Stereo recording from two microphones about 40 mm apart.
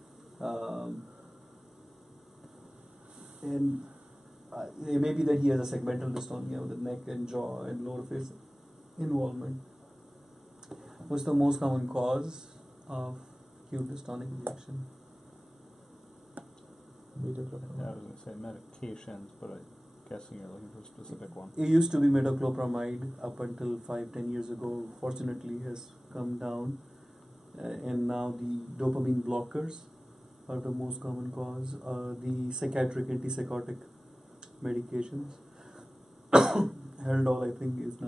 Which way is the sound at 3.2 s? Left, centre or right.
Centre.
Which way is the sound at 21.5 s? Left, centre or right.
Centre.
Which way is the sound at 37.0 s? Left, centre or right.
Centre.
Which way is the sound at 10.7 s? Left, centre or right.
Centre.